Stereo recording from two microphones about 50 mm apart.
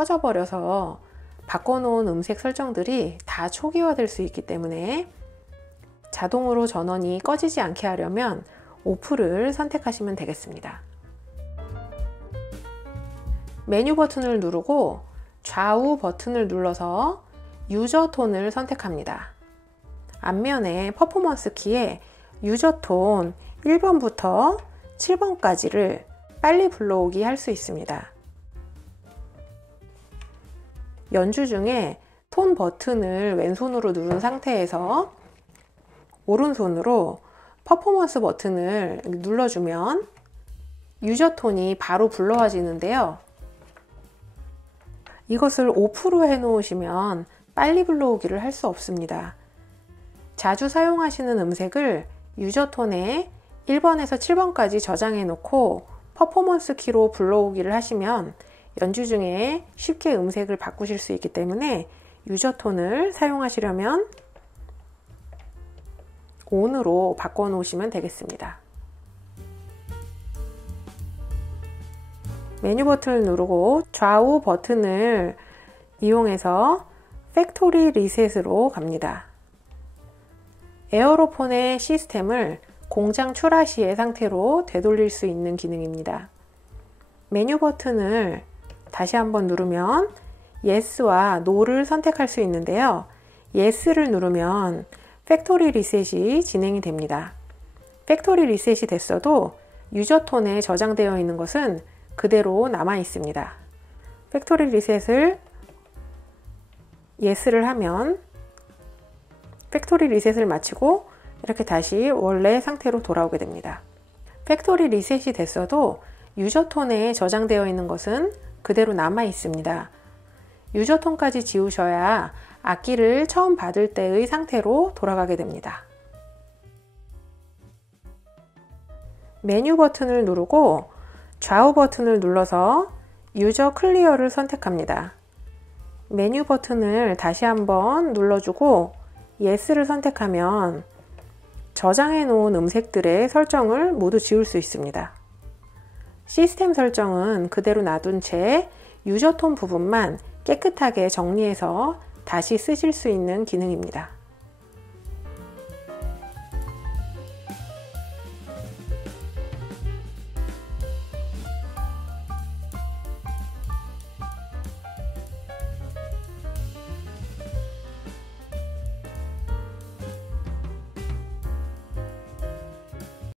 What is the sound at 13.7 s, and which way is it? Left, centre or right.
Speech, right.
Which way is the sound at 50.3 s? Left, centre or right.
Right.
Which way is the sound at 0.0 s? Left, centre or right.
Right.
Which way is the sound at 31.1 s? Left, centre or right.
Right.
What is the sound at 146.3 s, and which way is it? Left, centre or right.
A woman's voice, right.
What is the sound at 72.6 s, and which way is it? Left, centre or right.
A woman's voice, right.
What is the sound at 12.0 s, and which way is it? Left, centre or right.
Music, centre.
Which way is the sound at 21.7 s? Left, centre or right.
Right.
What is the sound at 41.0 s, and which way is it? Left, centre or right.
A woman's voice, right.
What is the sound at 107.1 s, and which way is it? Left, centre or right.
A woman's voice, right.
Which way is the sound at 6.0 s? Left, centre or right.
Right.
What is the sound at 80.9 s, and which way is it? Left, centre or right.
A woman's voice, right.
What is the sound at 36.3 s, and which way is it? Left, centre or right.
A woman's voice, right.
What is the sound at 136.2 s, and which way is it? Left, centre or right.
A woman's voice, right.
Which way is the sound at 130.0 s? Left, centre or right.
Right.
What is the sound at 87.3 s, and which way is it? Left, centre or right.
A woman's voice, right.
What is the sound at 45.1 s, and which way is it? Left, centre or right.
Speech, right.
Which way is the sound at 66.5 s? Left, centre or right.
Right.